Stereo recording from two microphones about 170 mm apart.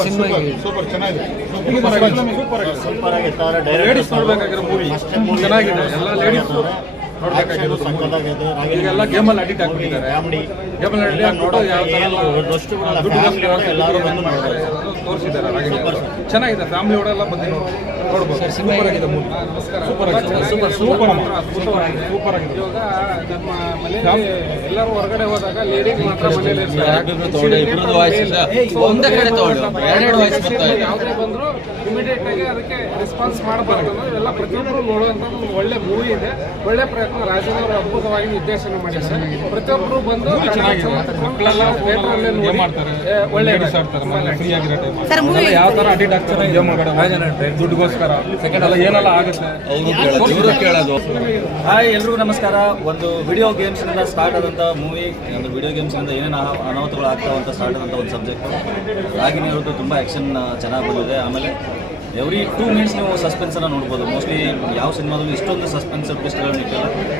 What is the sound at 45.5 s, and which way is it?
Speech, 80° right.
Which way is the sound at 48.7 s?
70° right (ahead or behind).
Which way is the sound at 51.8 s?
30° right (ahead or behind).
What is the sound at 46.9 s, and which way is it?
Speech, 25° right (ahead or behind).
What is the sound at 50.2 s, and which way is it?
Speech, 80° right.